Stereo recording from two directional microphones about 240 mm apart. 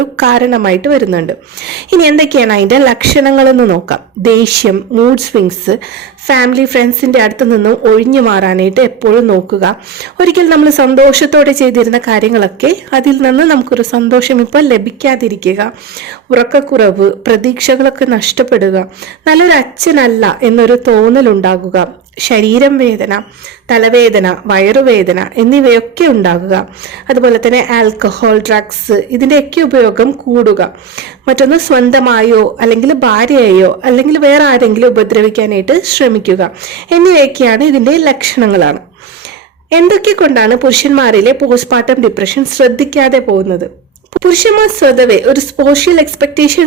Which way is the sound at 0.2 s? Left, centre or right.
Right.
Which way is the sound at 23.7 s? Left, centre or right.
Right.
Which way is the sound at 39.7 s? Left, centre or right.
Right.